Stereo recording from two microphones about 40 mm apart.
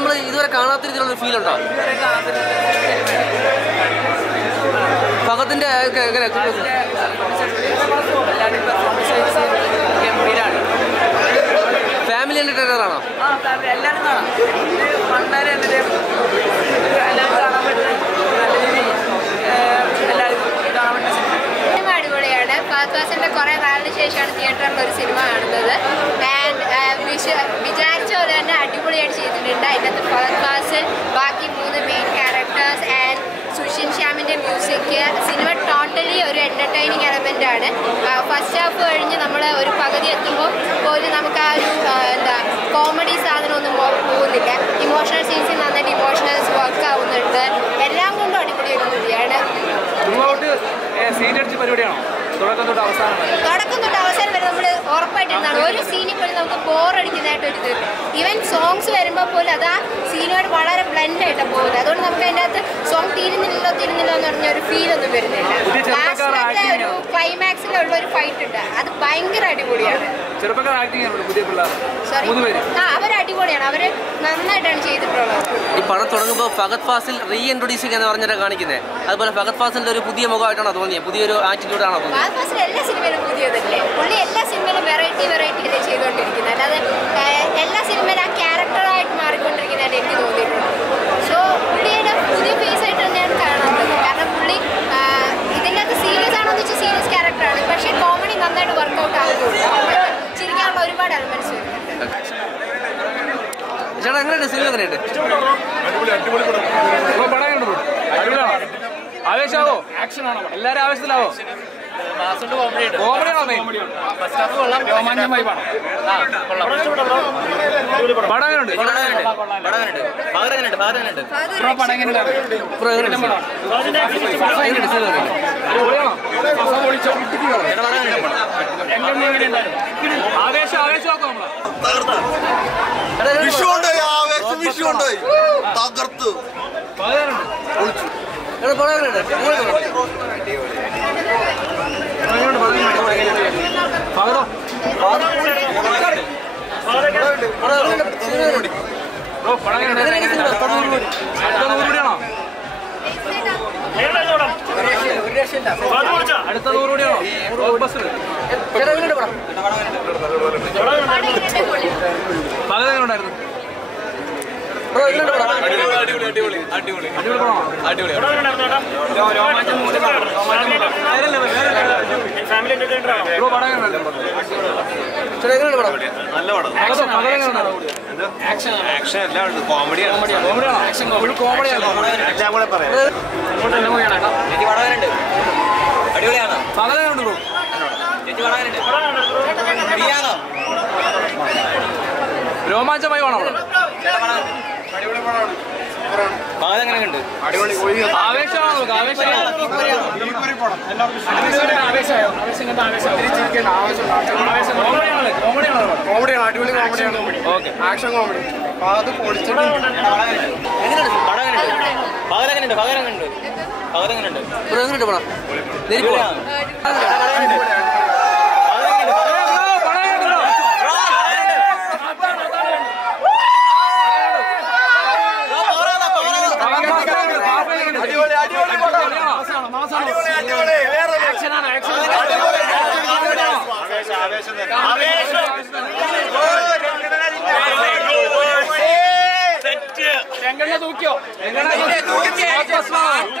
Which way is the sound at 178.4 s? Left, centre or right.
Centre.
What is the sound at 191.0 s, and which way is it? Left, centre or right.
Chatter, centre.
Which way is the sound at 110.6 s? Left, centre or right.
Centre.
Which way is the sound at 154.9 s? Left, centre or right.
Centre.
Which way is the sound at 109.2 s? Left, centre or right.
Centre.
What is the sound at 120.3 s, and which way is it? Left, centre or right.
Speech, left.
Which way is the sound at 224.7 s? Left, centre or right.
Centre.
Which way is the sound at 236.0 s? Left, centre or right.
Centre.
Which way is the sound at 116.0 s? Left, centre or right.
Centre.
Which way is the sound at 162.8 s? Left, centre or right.
Centre.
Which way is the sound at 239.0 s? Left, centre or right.
Left.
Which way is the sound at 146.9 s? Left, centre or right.
Centre.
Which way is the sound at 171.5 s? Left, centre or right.
Centre.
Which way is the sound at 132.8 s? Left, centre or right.
Centre.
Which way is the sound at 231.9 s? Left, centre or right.
Centre.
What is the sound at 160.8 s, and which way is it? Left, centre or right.
A man's voice, centre.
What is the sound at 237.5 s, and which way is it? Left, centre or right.
Chatter, centre.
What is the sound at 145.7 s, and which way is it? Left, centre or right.
Chatter, centre.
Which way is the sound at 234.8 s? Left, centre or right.
Left.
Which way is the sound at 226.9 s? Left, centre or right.
Centre.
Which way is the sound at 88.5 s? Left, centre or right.
Centre.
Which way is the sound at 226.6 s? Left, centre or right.
Centre.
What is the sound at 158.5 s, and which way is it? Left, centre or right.
A man's voice, centre.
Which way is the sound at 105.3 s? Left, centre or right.
Centre.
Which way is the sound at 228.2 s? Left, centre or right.
Centre.